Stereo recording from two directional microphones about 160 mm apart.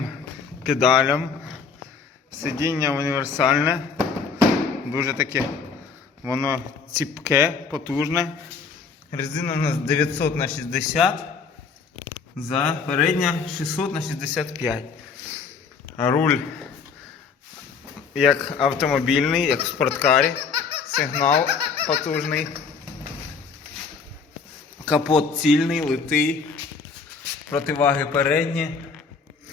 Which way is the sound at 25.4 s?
5° right (ahead or behind).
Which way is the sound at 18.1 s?
Centre (ahead or behind).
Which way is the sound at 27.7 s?
10° left (ahead or behind).